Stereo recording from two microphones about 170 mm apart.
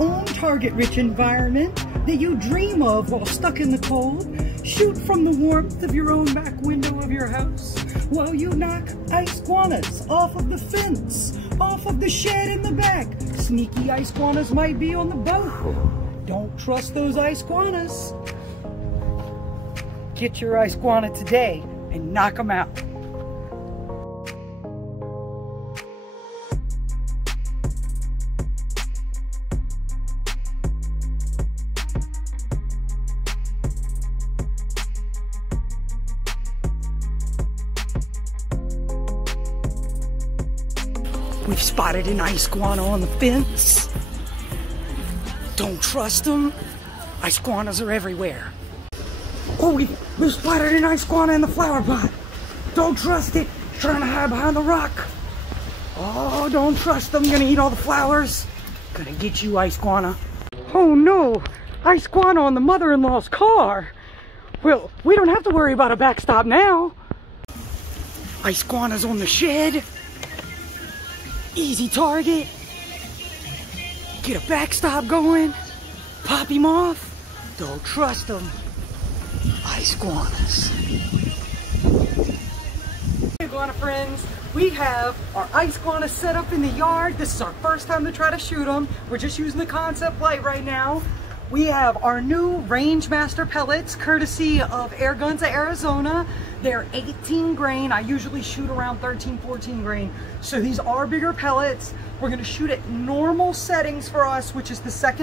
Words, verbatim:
own target-rich environment that you dream of while stuck in the cold. Shoot from the warmth of your own back window of your house while you knock ice iguanas off of the fence, off of the shed in the back. Sneaky ice iguanas might be on the boat. Don't trust those ice iguanas. Get your ice iguana today and knock them out. We've spotted an ice iguana on the fence. Don't trust them. Ice iguanas are everywhere. Oh, we, we've spotted an ice iguana in the flower pot. Don't trust it. It's trying to hide behind the rock. Oh, don't trust them. Gonna eat all the flowers. Gonna get you, ice iguana. Oh no, ice iguana on the mother-in-law's car. Well, we don't have to worry about a backstop now. Ice iguana's on the shed. Easy target. Get a backstop going. Pop him off. Don't trust them. Ice iguanas. Hey iguana friends, we have our ice iguana set up in the yard. This is our first time to try to shoot them. We're just using the concept light right now. We have our new Rangemaster pellets, courtesy of Airgunza, Arizona. They're eighteen grain. I usually shoot around thirteen, fourteen grain. So these are bigger pellets. We're gonna shoot at normal settings for us, which is the second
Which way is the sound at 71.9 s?
20° right (ahead or behind).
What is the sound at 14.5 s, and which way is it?
Music, 55° right (ahead or behind).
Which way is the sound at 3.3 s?
55° right (ahead or behind).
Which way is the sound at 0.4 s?
50° right (ahead or behind).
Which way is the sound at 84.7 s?
5° left (ahead or behind).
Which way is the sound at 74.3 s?
10° right (ahead or behind).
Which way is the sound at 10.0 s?
50° right (ahead or behind).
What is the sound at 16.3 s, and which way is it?
Speech, 45° right (ahead or behind).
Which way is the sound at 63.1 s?
10° left (ahead or behind).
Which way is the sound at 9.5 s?
55° right (ahead or behind).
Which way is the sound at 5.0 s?
60° right (ahead or behind).